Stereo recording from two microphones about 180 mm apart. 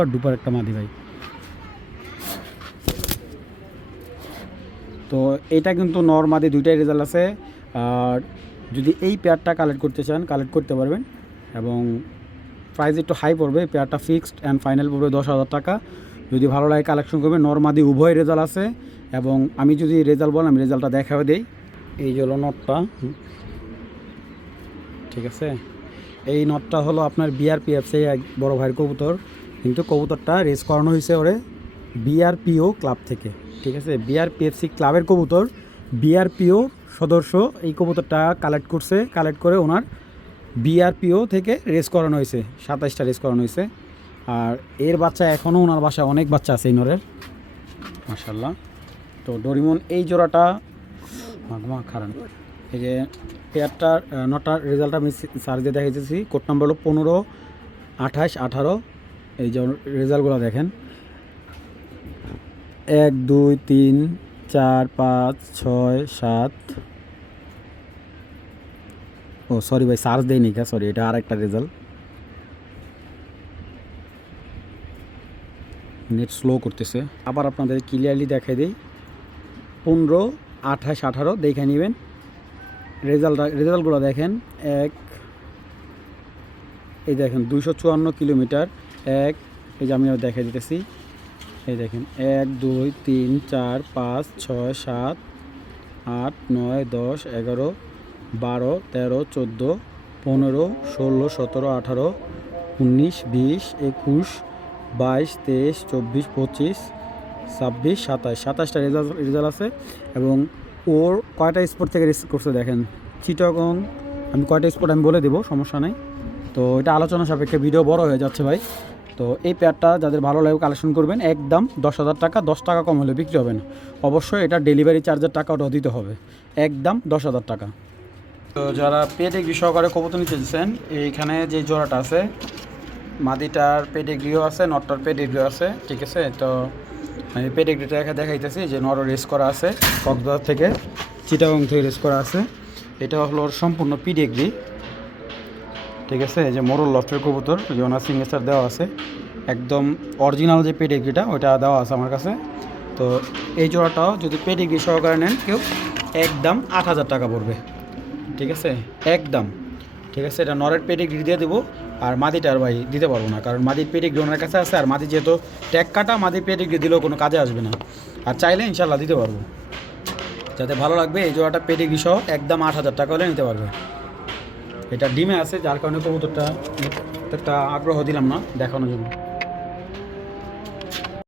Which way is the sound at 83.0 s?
10° left (ahead or behind).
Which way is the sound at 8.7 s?
10° right (ahead or behind).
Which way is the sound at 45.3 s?
30° left (ahead or behind).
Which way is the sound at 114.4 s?
30° left (ahead or behind).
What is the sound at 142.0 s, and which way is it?
Speech, 20° left (ahead or behind).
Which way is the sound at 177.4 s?
5° right (ahead or behind).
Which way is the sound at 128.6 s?
Centre (ahead or behind).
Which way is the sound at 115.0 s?
10° left (ahead or behind).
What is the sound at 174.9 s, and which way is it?
Speech, 5° right (ahead or behind).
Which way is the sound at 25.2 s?
Centre (ahead or behind).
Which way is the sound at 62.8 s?
10° left (ahead or behind).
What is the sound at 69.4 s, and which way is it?
Speech, 20° left (ahead or behind).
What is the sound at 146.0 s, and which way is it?
A man's voice, 5° left (ahead or behind).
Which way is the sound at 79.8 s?
5° left (ahead or behind).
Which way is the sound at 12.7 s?
Centre (ahead or behind).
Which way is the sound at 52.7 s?
5° left (ahead or behind).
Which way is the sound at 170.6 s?
Centre (ahead or behind).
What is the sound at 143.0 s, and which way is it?
A man's voice, 5° left (ahead or behind).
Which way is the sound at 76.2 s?
5° left (ahead or behind).